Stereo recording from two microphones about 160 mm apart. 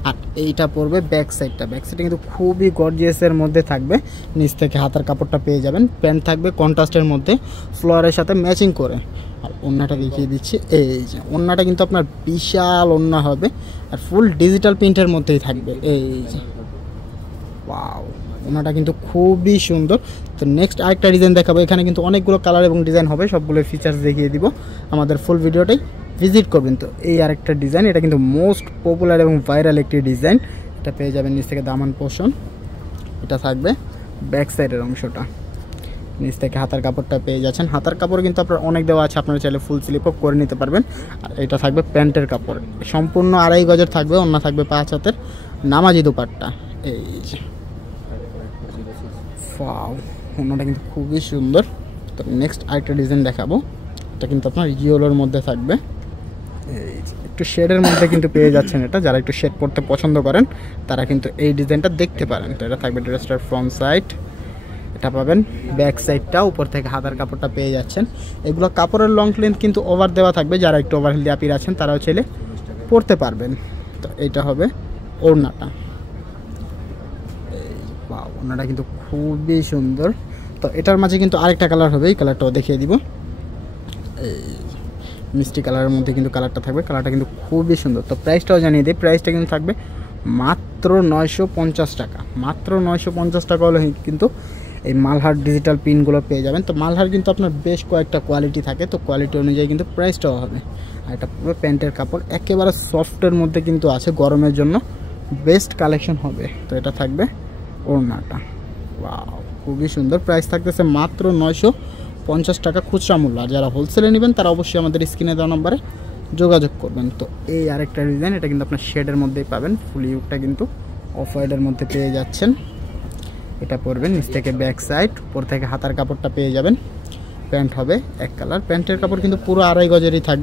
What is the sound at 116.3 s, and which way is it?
Speech, 40° left (ahead or behind).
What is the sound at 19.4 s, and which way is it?
Speech, 50° left (ahead or behind).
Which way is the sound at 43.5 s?
25° left (ahead or behind).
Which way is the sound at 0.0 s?
35° left (ahead or behind).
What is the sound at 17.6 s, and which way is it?
Speech, 20° left (ahead or behind).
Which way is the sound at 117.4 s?
20° left (ahead or behind).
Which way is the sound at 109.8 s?
25° left (ahead or behind).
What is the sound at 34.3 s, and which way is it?
A man's voice, 10° left (ahead or behind).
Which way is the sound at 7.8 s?
15° left (ahead or behind).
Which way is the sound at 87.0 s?
20° left (ahead or behind).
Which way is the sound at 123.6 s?
10° left (ahead or behind).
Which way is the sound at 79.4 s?
15° left (ahead or behind).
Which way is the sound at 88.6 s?
10° left (ahead or behind).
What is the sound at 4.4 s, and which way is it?
Speech, 45° left (ahead or behind).